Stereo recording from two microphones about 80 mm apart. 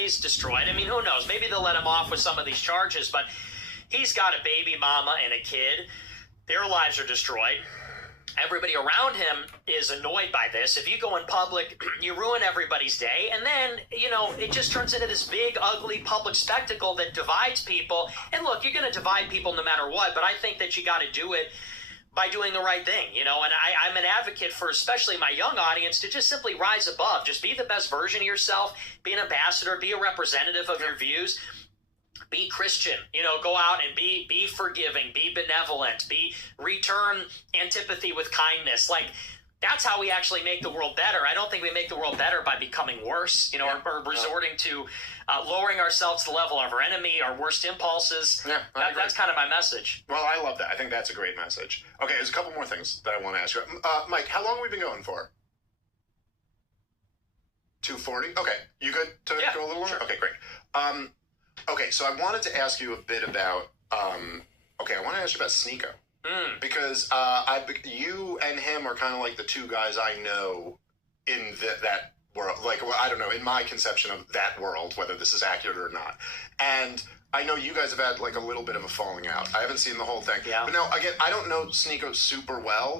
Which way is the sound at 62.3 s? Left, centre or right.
Left.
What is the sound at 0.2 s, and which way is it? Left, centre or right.
Speech, left.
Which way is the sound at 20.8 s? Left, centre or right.
Left.